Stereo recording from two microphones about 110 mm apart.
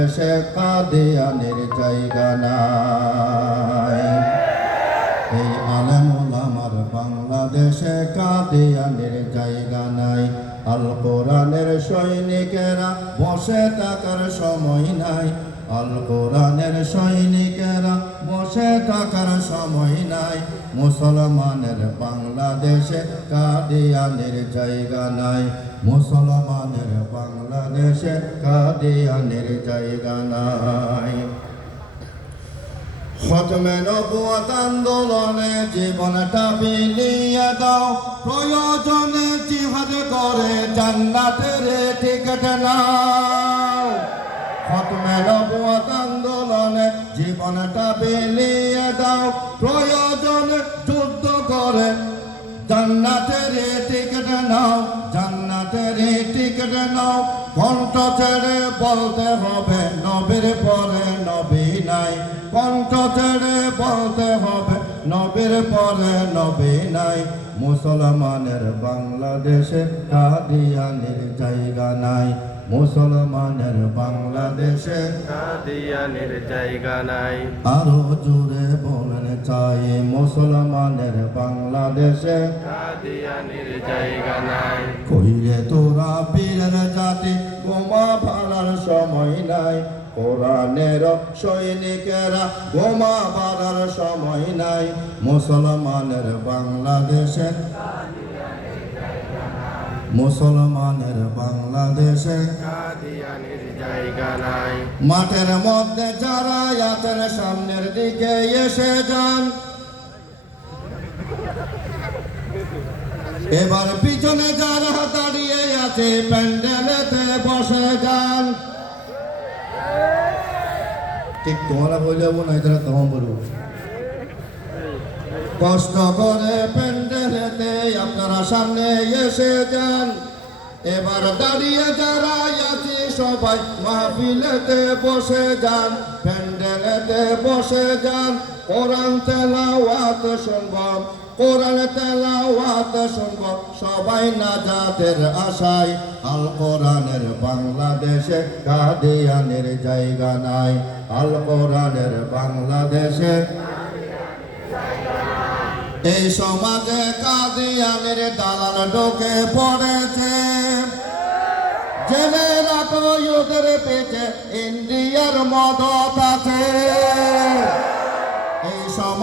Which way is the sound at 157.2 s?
45° right (ahead or behind).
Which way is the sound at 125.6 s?
55° right (ahead or behind).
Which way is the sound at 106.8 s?
20° right (ahead or behind).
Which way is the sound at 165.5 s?
Centre (ahead or behind).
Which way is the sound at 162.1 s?
15° right (ahead or behind).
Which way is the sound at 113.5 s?
70° right (ahead or behind).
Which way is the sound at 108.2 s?
25° right (ahead or behind).